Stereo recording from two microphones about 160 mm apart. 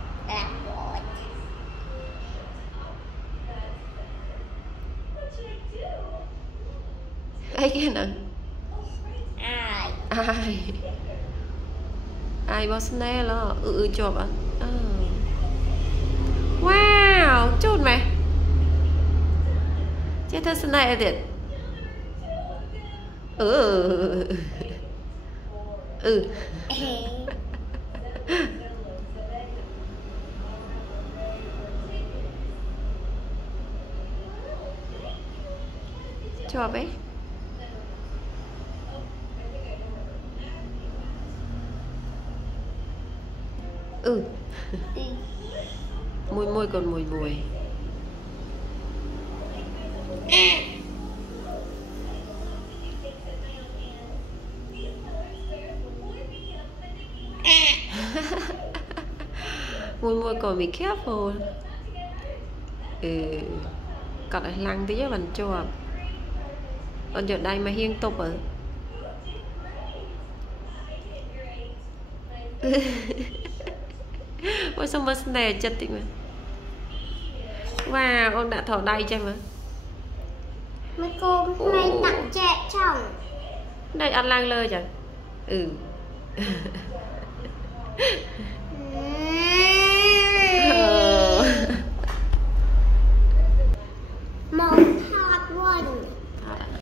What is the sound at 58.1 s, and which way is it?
Chuckle, 5° right (ahead or behind).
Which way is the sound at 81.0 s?
10° left (ahead or behind).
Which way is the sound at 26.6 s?
15° left (ahead or behind).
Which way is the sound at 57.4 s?
15° left (ahead or behind).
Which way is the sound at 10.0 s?
5° right (ahead or behind).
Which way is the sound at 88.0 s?
10° left (ahead or behind).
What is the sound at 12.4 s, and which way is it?
Speech, 5° right (ahead or behind).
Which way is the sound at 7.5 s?
5° right (ahead or behind).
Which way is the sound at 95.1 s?
45° right (ahead or behind).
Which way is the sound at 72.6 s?
Centre (ahead or behind).